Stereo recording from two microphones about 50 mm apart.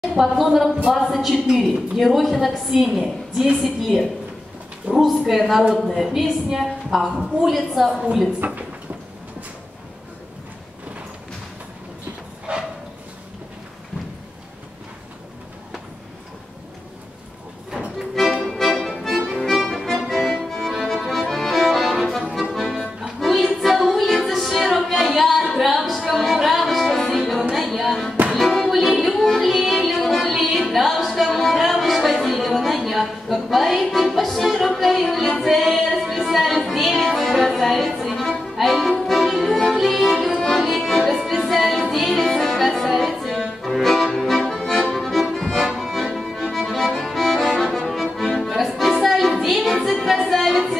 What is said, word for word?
Под номером двадцать четыре Ерохина Ксения, десять лет. Русская народная песня «Ах, улица, улица». Как байки по широкой улице расплясались девицы, красавицы. Ай, люли, люли, люли, расплясались девицы, красавицы. Расплясались девицы, красавицы.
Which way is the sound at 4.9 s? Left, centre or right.
Centre.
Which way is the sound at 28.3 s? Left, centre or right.
Centre.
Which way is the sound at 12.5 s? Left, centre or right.
Right.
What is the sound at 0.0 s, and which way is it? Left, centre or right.
A woman's voice, centre.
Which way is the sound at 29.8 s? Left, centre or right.
Centre.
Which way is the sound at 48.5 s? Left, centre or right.
Centre.